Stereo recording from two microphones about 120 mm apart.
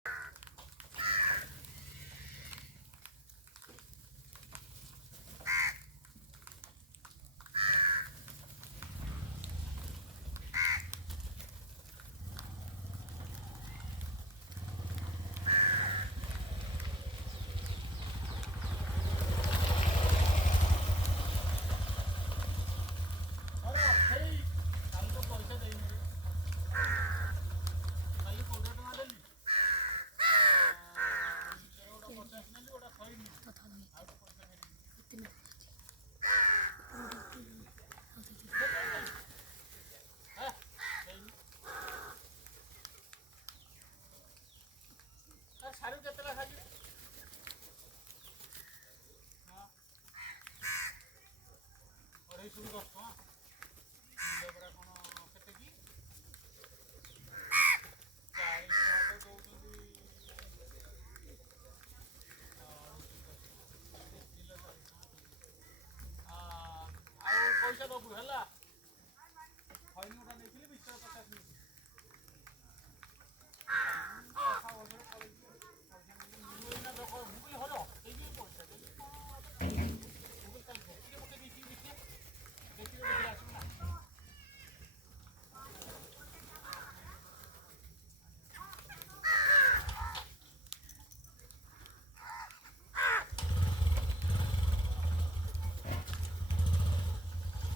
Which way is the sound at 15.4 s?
55° right (ahead or behind).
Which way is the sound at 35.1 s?
40° right (ahead or behind).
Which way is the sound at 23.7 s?
60° right (ahead or behind).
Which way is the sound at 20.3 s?
80° left.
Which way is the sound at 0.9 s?
50° right (ahead or behind).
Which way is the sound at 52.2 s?
5° left (ahead or behind).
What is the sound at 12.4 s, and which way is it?
Horse, 25° right (ahead or behind).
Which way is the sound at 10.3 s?
30° right (ahead or behind).